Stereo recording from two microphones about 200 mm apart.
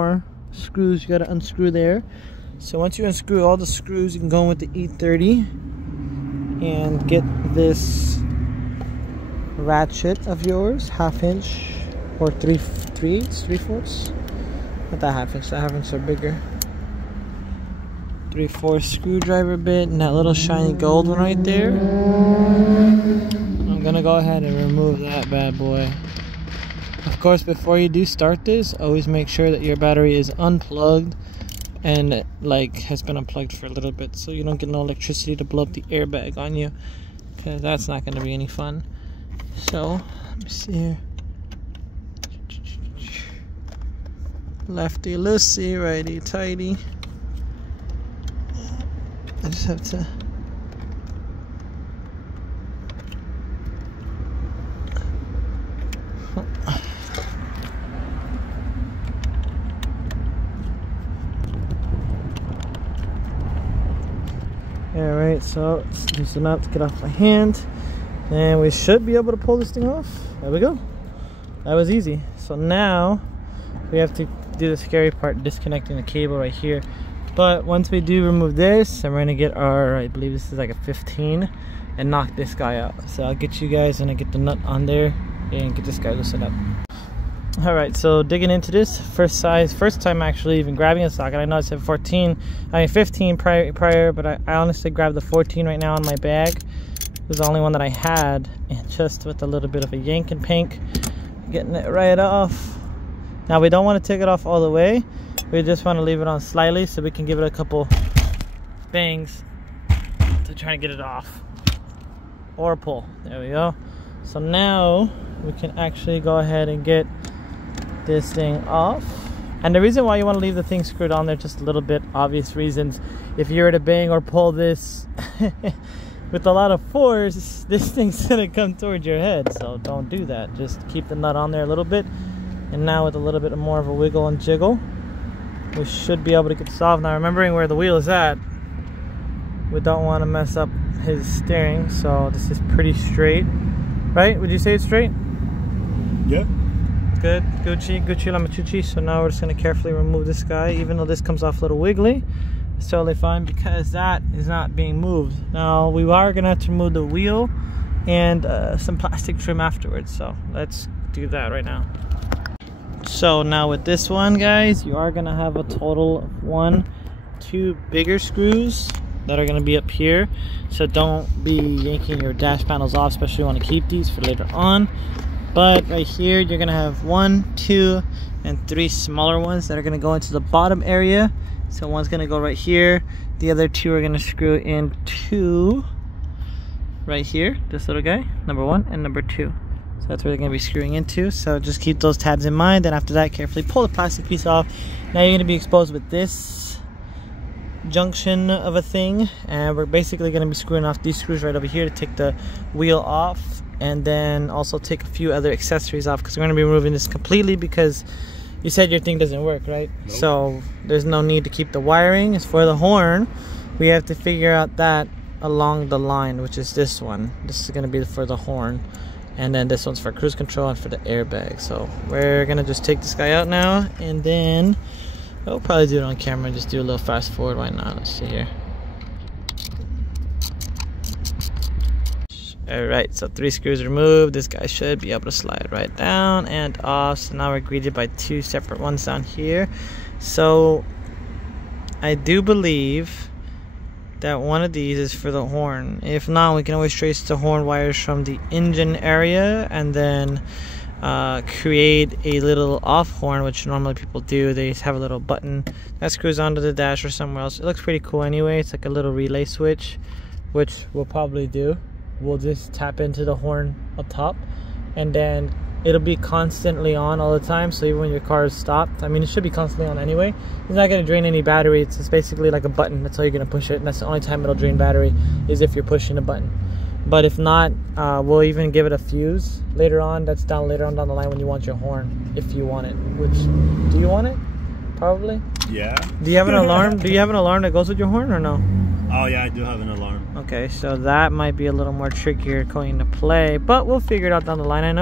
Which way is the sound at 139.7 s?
15° right (ahead or behind).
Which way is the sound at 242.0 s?
10° right (ahead or behind).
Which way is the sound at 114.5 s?
30° left (ahead or behind).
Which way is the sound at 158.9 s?
10° left (ahead or behind).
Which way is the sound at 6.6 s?
30° right (ahead or behind).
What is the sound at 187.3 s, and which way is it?
Speech, 15° right (ahead or behind).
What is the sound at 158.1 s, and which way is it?
Speech, 5° left (ahead or behind).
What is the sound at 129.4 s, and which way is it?
Speech, 10° left (ahead or behind).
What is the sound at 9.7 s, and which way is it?
Speech, 15° right (ahead or behind).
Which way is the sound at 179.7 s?
20° right (ahead or behind).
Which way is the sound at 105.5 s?
10° left (ahead or behind).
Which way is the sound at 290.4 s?
10° right (ahead or behind).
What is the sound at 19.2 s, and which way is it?
Speech, 20° right (ahead or behind).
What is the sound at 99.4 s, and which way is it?
Speech, centre (ahead or behind).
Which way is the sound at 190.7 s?
Centre (ahead or behind).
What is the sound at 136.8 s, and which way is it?
Speech, centre (ahead or behind).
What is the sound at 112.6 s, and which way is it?
Speech, 10° right (ahead or behind).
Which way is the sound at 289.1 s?
45° right (ahead or behind).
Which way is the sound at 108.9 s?
25° right (ahead or behind).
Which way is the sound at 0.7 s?
25° left (ahead or behind).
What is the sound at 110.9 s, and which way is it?
Speech, centre (ahead or behind).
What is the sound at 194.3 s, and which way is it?
Speech, 30° right (ahead or behind).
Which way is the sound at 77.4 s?
30° right (ahead or behind).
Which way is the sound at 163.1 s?
Centre (ahead or behind).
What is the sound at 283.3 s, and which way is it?
Speech, 20° right (ahead or behind).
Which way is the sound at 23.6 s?
40° right (ahead or behind).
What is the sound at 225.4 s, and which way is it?
Speech, 30° right (ahead or behind).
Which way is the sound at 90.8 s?
Centre (ahead or behind).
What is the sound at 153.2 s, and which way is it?
Speech, 25° right (ahead or behind).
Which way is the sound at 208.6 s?
25° right (ahead or behind).